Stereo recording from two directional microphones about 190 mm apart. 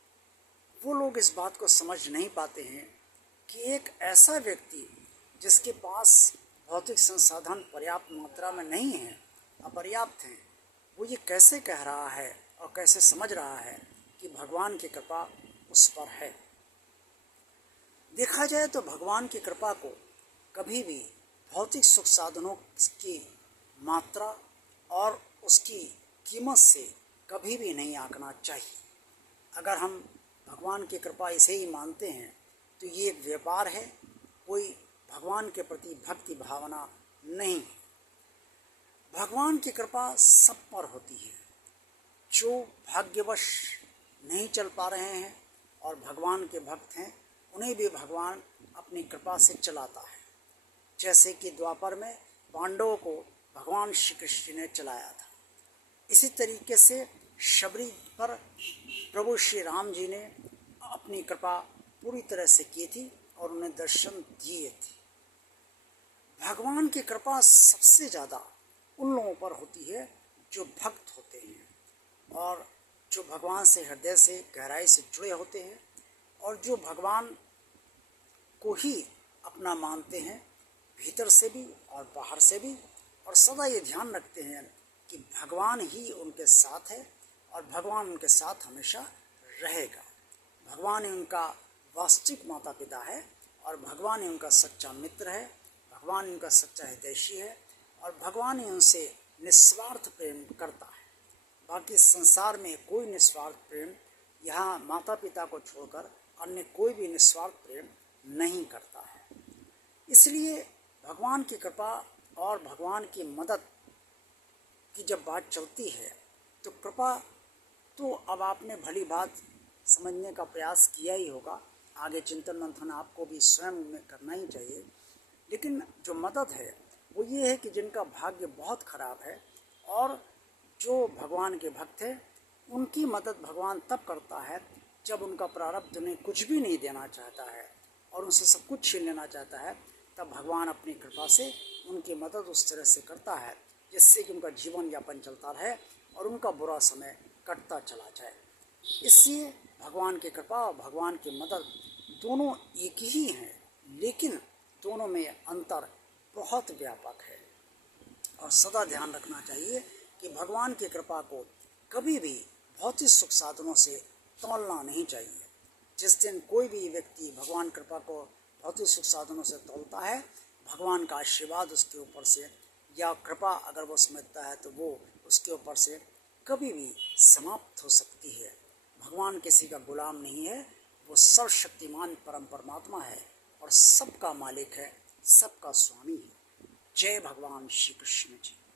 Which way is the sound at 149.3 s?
15° left (ahead or behind).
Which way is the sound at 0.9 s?
5° left (ahead or behind).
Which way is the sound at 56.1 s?
15° left (ahead or behind).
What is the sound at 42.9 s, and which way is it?
Speech, 15° left (ahead or behind).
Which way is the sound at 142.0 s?
15° left (ahead or behind).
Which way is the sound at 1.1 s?
15° left (ahead or behind).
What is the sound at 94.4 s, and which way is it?
A man's voice, 15° left (ahead or behind).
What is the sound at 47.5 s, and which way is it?
Speech, 15° left (ahead or behind).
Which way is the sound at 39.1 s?
15° left (ahead or behind).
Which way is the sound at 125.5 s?
15° left (ahead or behind).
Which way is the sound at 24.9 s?
15° left (ahead or behind).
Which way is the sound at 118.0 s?
15° left (ahead or behind).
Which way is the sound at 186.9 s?
15° left (ahead or behind).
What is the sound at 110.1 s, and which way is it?
A man's voice, 15° left (ahead or behind).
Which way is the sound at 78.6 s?
15° left (ahead or behind).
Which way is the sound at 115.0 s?
15° left (ahead or behind).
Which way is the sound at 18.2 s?
15° left (ahead or behind).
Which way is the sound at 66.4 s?
15° left (ahead or behind).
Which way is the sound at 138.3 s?
15° left (ahead or behind).